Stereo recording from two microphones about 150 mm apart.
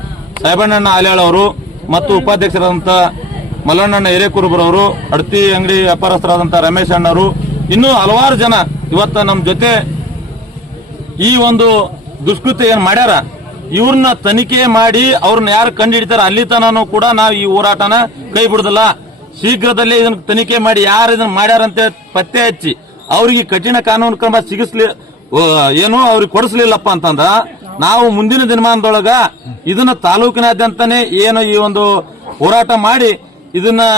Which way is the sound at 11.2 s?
25° right (ahead or behind).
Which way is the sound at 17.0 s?
30° right (ahead or behind).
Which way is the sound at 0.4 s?
25° right (ahead or behind).